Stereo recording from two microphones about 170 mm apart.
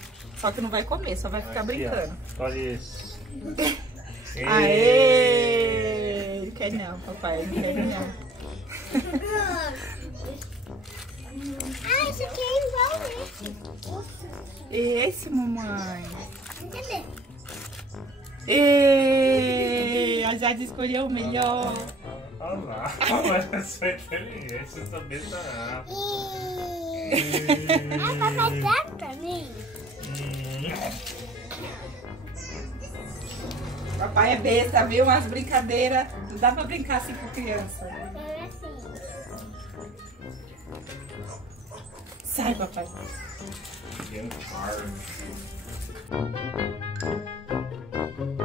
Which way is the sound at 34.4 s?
55° right (ahead or behind).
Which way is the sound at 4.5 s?
20° right (ahead or behind).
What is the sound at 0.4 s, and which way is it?
Speech, 20° right (ahead or behind).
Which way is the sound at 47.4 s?
5° right (ahead or behind).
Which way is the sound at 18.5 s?
20° right (ahead or behind).